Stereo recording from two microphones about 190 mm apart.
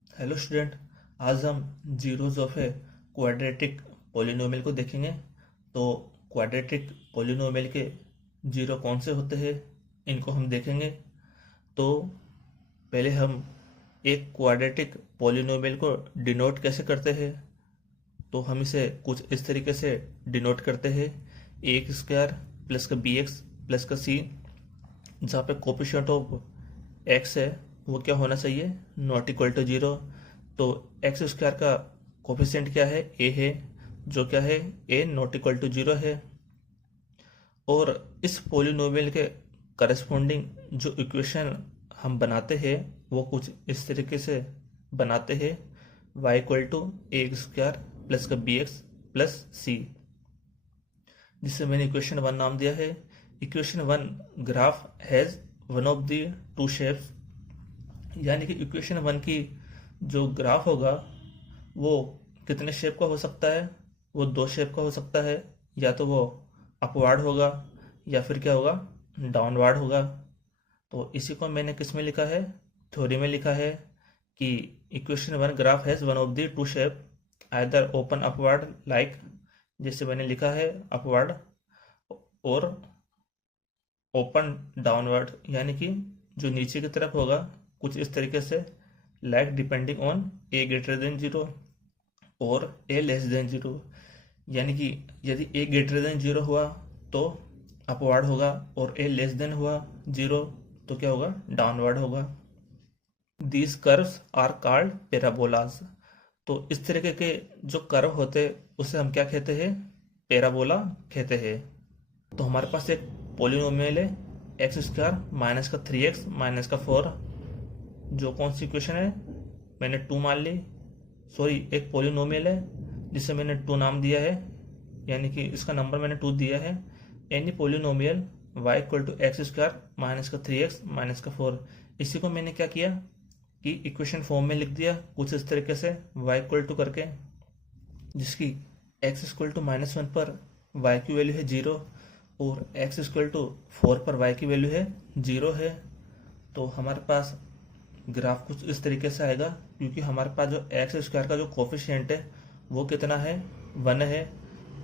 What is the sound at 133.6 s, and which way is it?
Speech, 45° left (ahead or behind).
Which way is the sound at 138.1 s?
45° left (ahead or behind).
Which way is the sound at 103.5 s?
45° left (ahead or behind).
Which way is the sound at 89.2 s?
50° left (ahead or behind).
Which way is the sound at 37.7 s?
50° left (ahead or behind).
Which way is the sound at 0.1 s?
45° left (ahead or behind).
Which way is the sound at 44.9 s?
50° left (ahead or behind).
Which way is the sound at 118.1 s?
45° left (ahead or behind).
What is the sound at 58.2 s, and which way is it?
A man's voice, 45° left (ahead or behind).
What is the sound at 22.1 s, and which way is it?
Speech, 50° left (ahead or behind).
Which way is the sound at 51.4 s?
45° left (ahead or behind).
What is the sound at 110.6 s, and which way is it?
Speech, 50° left (ahead or behind).